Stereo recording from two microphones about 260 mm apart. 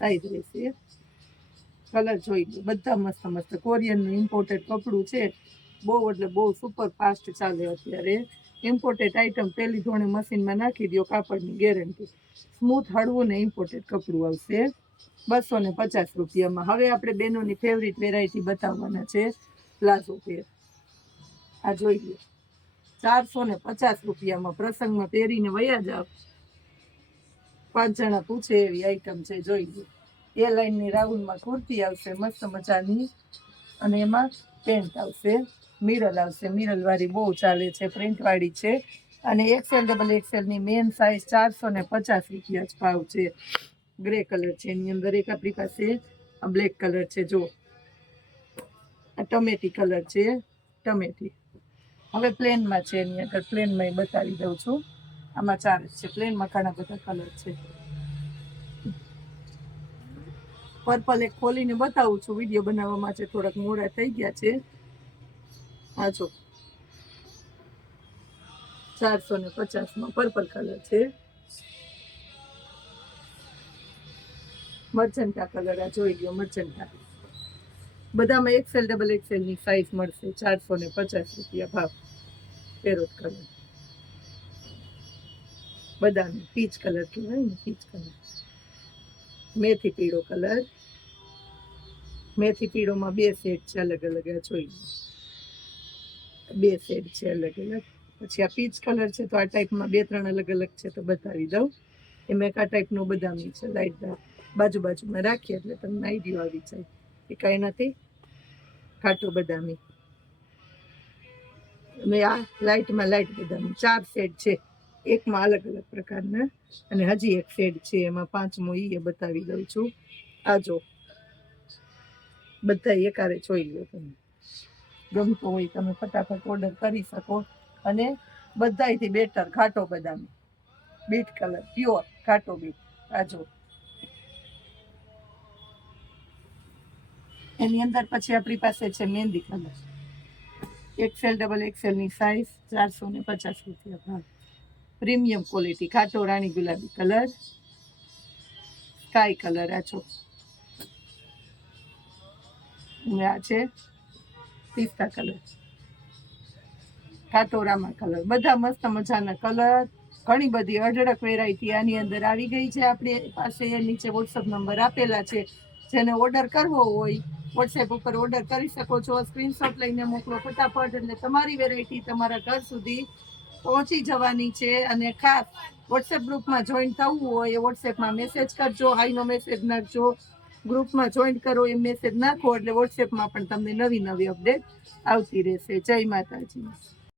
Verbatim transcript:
Size રહેશે. Colour જોઈ લો, બધા મસ્ત મસ્ત. કોરિયનનું ઇમ્પોર્ટેડ કપડું છે, બહુ એટલે બહુ સુપર ફાસ્ટ ચાલે અત્યારે. ઇમ્પોર્ટેડ આઈટમ પહેલી ધોણે મશીનમાં નાખી દો, કાપડની ગેરંટી. સ્મૂથ હળવું ને ઇમ્પોર્ટેડ કપડું આવશે બસો ને પચાસ રૂપિયામાં. હવે આપણે બેનોની ફેવરિટ વેરાયટી બતાવવાના છે, પ્લાઝો પેર. આ જોઈ લો, ચારસો ને પચાસ રૂપિયામાં. પ્રસંગમાં પહેરીને વયા જાવ, પાંચ જણા પૂછે એવી આઈટમ છે. જોઈ લો, એ લાઈનની રાઉન્ડમાં કુર્તી આવશે મસ્ત મજાની, અને એમાં પેન્ટ આવશે, મિરલ આવશે. મિરલ વાળી બહુ ચાલે છે, પ્રિન્ટ વાળી છે. અને એક્સેલ ડબલ એક્સેલ ની મેન સાઈઝ ચારસો ને પચાસ રૂપિયા જ ભાવ છે. ગ્રે કલર છે, એની અંદર એક આપણી પાસે બ્લેક કલર છે. જો આ ટમેટી કલર છે, ટમેટી. હવે પ્લેનમાં છે, એની અંદર પ્લેનમાં બતાવી દઉં છું. આમાં ચાર જ છે, પ્લેનમાં ઘણા બધા કલર છે. પર્પલ એક ખોલીને બતાવું છું, વિડીયો બનાવવામાં છે થોડાક મોડા થઈ ગયા છે. હા જો, ચારસો ને પચાસમાં પર્પલ કલર છે. મર્ચન્ટા કલર આ જોઈ લો, મર્ચન્ટા. બધામાં એક્સેલ ડબલ એક્સેલ ની સાઈઝ મળશે. ચારસો ને પચાસ રૂપિયા ભાવ. પેરોટ કલર, બધાને પીચ કલર કહેવાય ને, પીચ કલર. મેથી પીળો કલર, મેથી પીળોમાં બે સેટ છે અલગ અલગ. આ જોઈ લો, બે સેટ છે અલગ અલગ. પછી આ પીચ કલર છે, તો આ ટાઈપમાં બે ત્રણ અલગ અલગ છે, તો બતાવી દઉં. એમાં એક આ ટાઈપનું બદામી છે, લાઈટ બાજુ બાજુમાં રાખીએ એટલે તમને આઈડિયો આવી જાય. એ કાંઈ નથી, ખાટો બદામી. અને આ લાઈટમાં લાઈટ બદામી. ચાર શેડ છે, એકમાં અલગ અલગ પ્રકારના. અને હજી એક શેડ છે, એમાં પાંચમો એ બતાવી દઉં છું. આ જો, બધા એકારે જોઈ લો તમે. ગમતો હોય તમે ફટાફટ ઓર્ડર કરી શકો. અને બધાથી બેટર ઘાટો બદામી, બીટ કલર, પ્યોર ઘાટો બીટ. આ જો, એની અંદર પછી આપણી પાસે છે મહેંદી કલર. એક્સેલ ડબલ એક્સેલ ની સાઈઝ, ચારસો ને પચાસ રૂપિયા ભાવ. પ્રીમિયમ ક્વોલિટી, ઘાટો રાણી ગુલાબી કલર, સ્કાય કલર. આ છો, આ છે પિસ્તા કલર, કાટોરામાં કલર. બધા મસ્ત મજાના કલર, ઘણી બધી અઢળક વેરાયટી આની અંદર આવી ગઈ છે આપણી પાસે. નીચે વોટ્સઅપ નંબર આપેલા છે, જેને ઓર્ડર કરવો હોય વોટ્સએપ ઉપર ઓર્ડર કરી શકો છો. સ્ક્રીનશોટ લઈને મોકલો ફટાફટ, એટલે તમારી વેરાયટી તમારા ઘર સુધી પહોંચી જવાની છે. અને ખાસ વોટ્સએપ ગ્રુપમાં જોઈન થવું હોય એ વોટ્સએપમાં મેસેજ કરજો, હાઈનો મેસેજ નાખજો. ગ્રુપમાં જોઈન કરો એ મેસેજ નાખો એટલે વોટ્સએપમાં પણ તમને નવી નવી અપડેટ આવતી રહેશે. જય માતાજી.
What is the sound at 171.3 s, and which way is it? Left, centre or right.
Speech, centre.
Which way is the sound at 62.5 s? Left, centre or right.
Centre.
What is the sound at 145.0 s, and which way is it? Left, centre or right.
Speech, centre.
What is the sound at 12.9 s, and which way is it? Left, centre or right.
Speech, centre.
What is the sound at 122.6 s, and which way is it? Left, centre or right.
A man's voice, centre.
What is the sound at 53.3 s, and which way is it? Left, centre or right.
Speech, centre.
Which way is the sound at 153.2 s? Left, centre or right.
Centre.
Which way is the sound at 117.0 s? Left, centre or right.
Centre.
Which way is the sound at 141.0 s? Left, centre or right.
Centre.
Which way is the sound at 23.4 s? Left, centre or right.
Centre.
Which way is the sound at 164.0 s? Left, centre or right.
Centre.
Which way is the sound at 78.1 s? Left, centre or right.
Centre.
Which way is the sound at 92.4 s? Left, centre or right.
Centre.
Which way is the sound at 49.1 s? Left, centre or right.
Centre.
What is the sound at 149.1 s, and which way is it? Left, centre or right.
Speech, centre.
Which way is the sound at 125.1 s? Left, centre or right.
Centre.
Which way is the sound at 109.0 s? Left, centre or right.
Centre.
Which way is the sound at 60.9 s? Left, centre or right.
Centre.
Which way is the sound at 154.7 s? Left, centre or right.
Centre.